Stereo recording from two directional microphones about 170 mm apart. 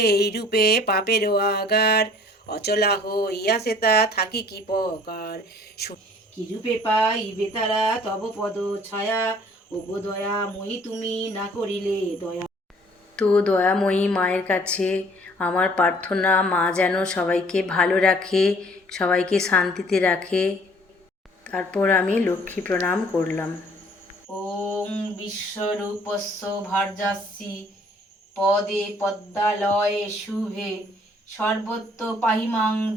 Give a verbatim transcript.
এইরূপে পাপেরও আগার, অচলা হইয়াছে তা থাকি কি প্রকার। কিরূপে পাইবে তারা তব পদ ছায়া, ওগো দয়াময়ী তুমি না করিলে দয়া। তো দয়াময়ী মায়ের কাছে আমার প্রার্থনা, মা যেন সবাইকে ভালো রাখে, সবাইকে শান্তিতে রাখে। তারপর আমি লক্ষ্মী প্রণাম করলাম। ওম বিশ্বরূপস্য ভার্যাসি পদে পদ্মালয়ে শুভে সর্বত্র পাহিমাং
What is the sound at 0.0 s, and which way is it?
Speech, 70° left (ahead or behind).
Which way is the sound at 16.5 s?
5° left (ahead or behind).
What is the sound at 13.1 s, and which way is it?
Speech, 5° left (ahead or behind).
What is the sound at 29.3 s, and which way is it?
Speech, 15° left (ahead or behind).